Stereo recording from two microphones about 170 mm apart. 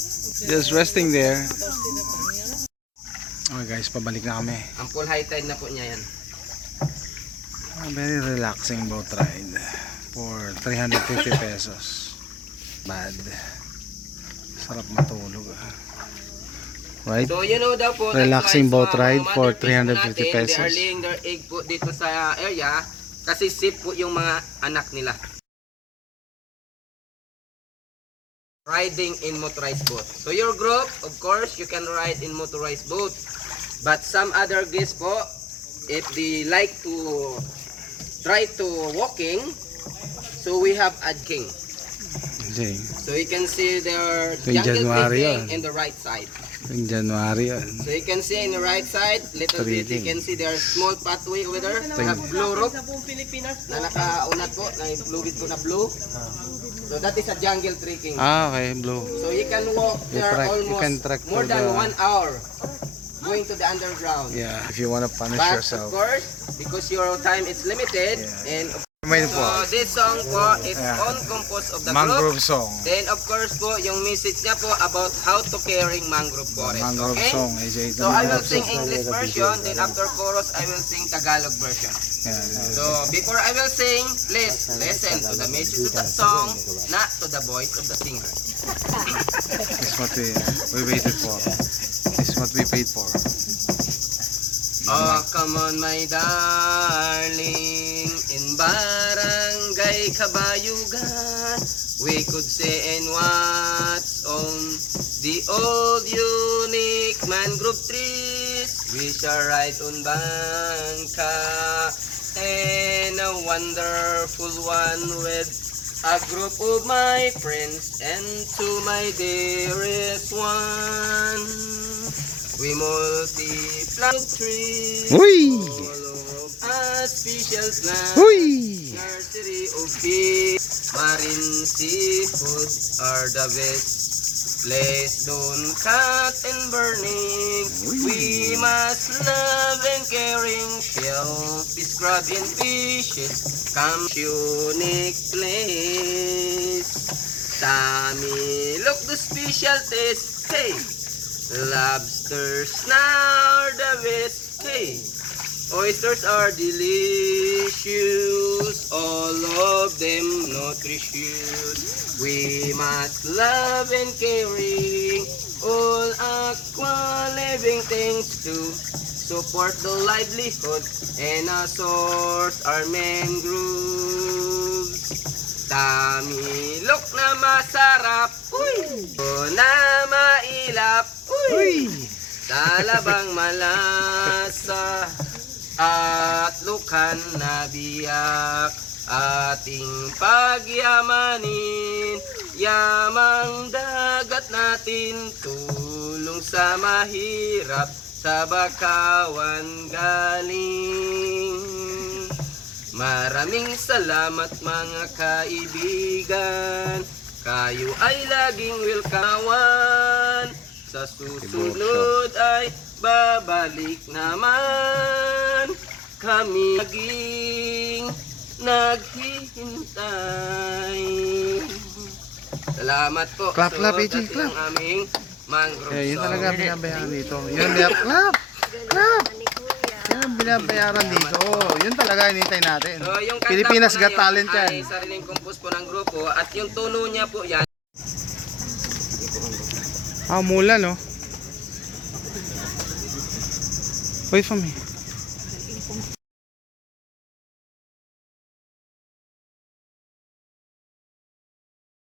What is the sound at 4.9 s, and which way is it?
Speech, 25° left (ahead or behind).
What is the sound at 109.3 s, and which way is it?
Cricket, 15° left (ahead or behind).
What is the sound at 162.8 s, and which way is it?
Cricket, 25° left (ahead or behind).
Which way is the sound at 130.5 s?
Centre (ahead or behind).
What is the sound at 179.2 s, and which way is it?
Cricket, 15° left (ahead or behind).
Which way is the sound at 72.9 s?
5° right (ahead or behind).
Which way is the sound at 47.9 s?
60° right (ahead or behind).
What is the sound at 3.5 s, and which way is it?
Speech, 10° left (ahead or behind).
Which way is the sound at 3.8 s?
Centre (ahead or behind).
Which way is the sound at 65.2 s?
15° left (ahead or behind).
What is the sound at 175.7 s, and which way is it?
Cricket, 10° right (ahead or behind).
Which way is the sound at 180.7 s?
10° right (ahead or behind).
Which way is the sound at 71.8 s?
Centre (ahead or behind).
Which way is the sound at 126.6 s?
35° right (ahead or behind).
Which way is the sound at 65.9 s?
20° left (ahead or behind).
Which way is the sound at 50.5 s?
35° right (ahead or behind).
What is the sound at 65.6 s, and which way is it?
Speech, 10° right (ahead or behind).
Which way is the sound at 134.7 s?
15° right (ahead or behind).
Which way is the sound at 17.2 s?
45° right (ahead or behind).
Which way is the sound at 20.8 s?
45° right (ahead or behind).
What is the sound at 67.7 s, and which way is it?
Speech, centre (ahead or behind).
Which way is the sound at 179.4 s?
5° right (ahead or behind).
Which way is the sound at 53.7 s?
20° left (ahead or behind).